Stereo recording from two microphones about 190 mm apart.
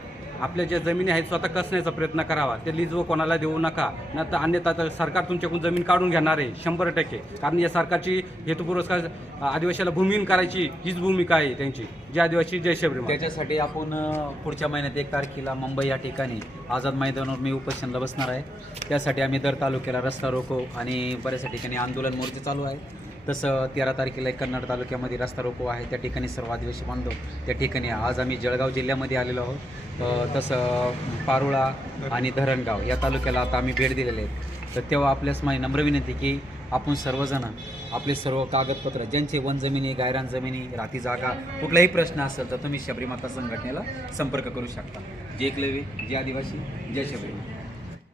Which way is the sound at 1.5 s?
5° right (ahead or behind).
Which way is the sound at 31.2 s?
Centre (ahead or behind).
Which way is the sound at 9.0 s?
5° left (ahead or behind).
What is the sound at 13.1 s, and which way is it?
Speech, 20° left (ahead or behind).